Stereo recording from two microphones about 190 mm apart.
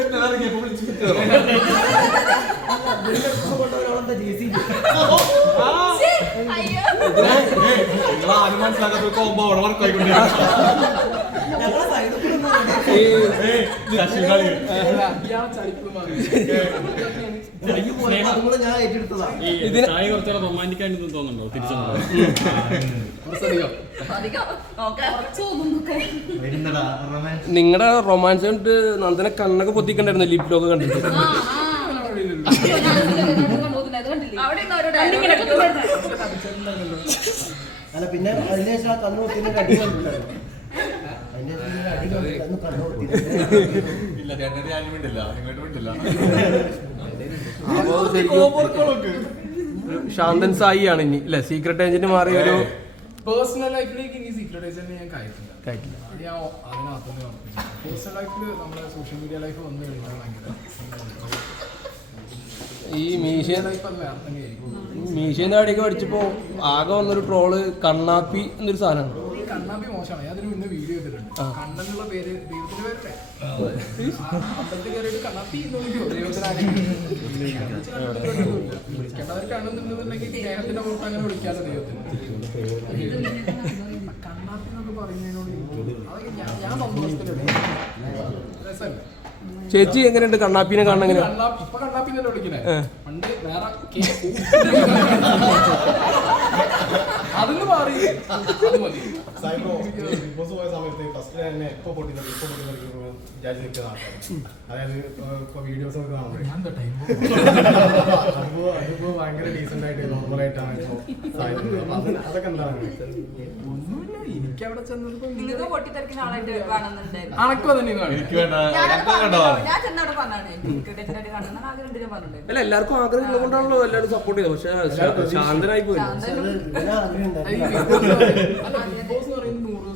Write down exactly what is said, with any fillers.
മനസ്സിലാക്കാത്ത കോമ്പോ അവിടെ വർക്കായിക്കൊണ്ടിരിക്കും. കുറച്ചുകൂടെ റൊമാൻറ്റിക്കായിട്ട് തോന്നുന്നുണ്ടോ? തിരിച്ചു നിങ്ങളുടെ റൊമാൻസ് കണ്ടിട്ട് നന്ദനെ കണ്ണൊക്കെ പൊത്തിക്കണ്ടായിരുന്നു ലിപ് ലോക്ക് കണ്ടിട്ട്. അല്ല പിന്നെ അതിനുശേഷം ആ കണ്ണു പൊത്തിന് അടി കണ്ടിട്ടുണ്ടായിരുന്നു. ശാന്തൻ സായി ആണ് ഇനി അല്ലെ സീക്രട്ട് ഏജന്റ് മാറി ഒരു പേഴ്സണൽ ലൈഫിലേക്ക് ഇനി സീക്രട്ട് ഏജന്റ് ഞാൻ കഴിക്കില്ല. പേഴ്സണൽ ലൈഫിൽ നമ്മുടെ സോഷ്യൽ മീഡിയ ലൈഫ് വന്നു കഴിഞ്ഞാൽ ഭയങ്കര ഈ മീശ മീശയും താടിയൊക്കെ പഠിച്ചപ്പോ ആകെ വന്നൊരു ട്രോള് കണ്ണാപ്പി എന്നൊരു സാധനമാണ്. കണ്ണാപ്പി മോശമാണ്. ഞാൻ അതിന് മുന്നേ വീഡിയോ ചെയ്തിട്ടുണ്ട്. കണ്ണെന്നുള്ള പേര് ദൈവത്തിന്റെ പേരല്ലേ, അമ്പലത്തിൽ കയറിയിട്ട് കണ്ണാപ്പി എന്ന് വിളിക്കുമോ ദൈവത്തിന്? വിളിക്കേണ്ടവർ കാണുന്നുണ്ടെന്നുണ്ടെങ്കിൽ സ്നേഹത്തിന്റെ പുറത്ത് അങ്ങനെ വിളിക്കാതെ ദൈവത്തിന്. കണ്ണാപ്പി എന്നൊക്കെ പറയുന്നതിനോട് അതൊക്കെ ഞാൻ സന്തോഷത്തിലുണ്ട്. രസമല്ലേ? ചേച്ചി എങ്ങനെയുണ്ട് കണ്ണാപ്പിനെ കാണാൻ? എങ്ങനെ ഇപ്പൊ കണ്ണാപ്പി തന്നെ വിളിക്കണേ? പണ്ട് വേറെ അതൊന്ന് മാറി അത് മതി. പോയ സമയത്ത് ഫസ്റ്റ് തന്നെ എപ്പോ പൊട്ടി വിചാരിച്ച് നിൽക്കുന്ന ആൾക്കാർ, അതായത് ഇപ്പൊ വീഡിയോസ് ഒക്കെ കാണുമ്പോൾ അതിപ്പോ ഭയങ്കര ഡീസെന്റ് ആയിട്ട് നോർമലായിട്ടാണ് അതൊക്കെ എന്താണ്? ഒന്നുമില്ല, എനിക്ക് അവിടെ ചെന്നപ്പോ അണക്കോ തന്നെ അല്ല എല്ലാവർക്കും ആഗ്രഹം ഉള്ളത് കൊണ്ടാണല്ലോ എല്ലാവരും സപ്പോർട്ട് ചെയ്തത്. പക്ഷെ ശാന്തനായി പോയി.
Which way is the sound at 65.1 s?
30° left (ahead or behind).